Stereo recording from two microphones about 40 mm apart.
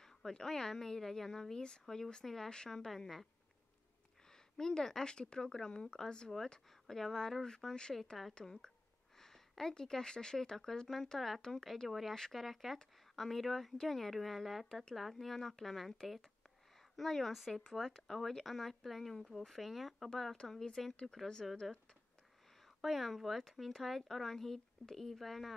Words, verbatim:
hogy olyan mély legyen a víz, hogy úszni lehessen benne. Minden esti programunk az volt, hogy a városban sétáltunk. Egyik este séta közben találtunk egy óriás kereket, amiről gyönyörűen lehetett látni a naplementét. Nagyon szép volt, ahogy a nap lenyugvó fénye a Balaton vízén tükröződött. Olyan volt, mintha egy aranyhíd ívelne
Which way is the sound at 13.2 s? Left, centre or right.
Centre.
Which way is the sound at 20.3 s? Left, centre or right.
Centre.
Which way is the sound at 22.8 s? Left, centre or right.
Centre.